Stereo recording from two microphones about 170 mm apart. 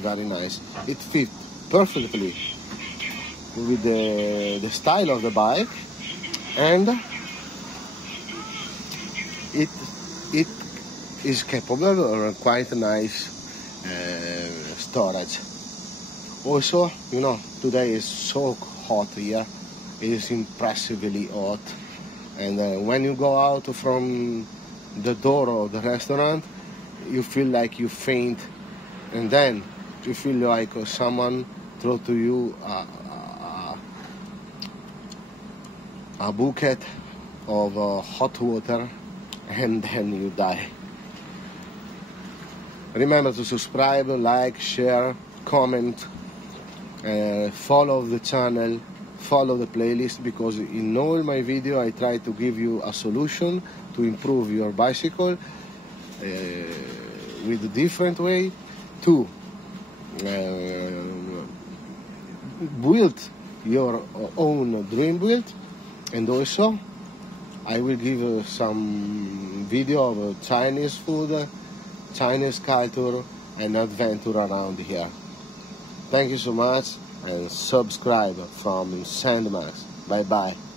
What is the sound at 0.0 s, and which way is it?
Speech, 30° left (ahead or behind).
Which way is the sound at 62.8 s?
50° left (ahead or behind).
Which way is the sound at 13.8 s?
55° left (ahead or behind).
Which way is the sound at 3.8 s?
35° left (ahead or behind).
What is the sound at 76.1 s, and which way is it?
Speech, 35° left (ahead or behind).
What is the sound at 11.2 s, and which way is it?
Speech, 50° left (ahead or behind).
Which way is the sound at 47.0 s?
45° left (ahead or behind).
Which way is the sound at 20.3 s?
45° left (ahead or behind).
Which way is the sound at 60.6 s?
50° left (ahead or behind).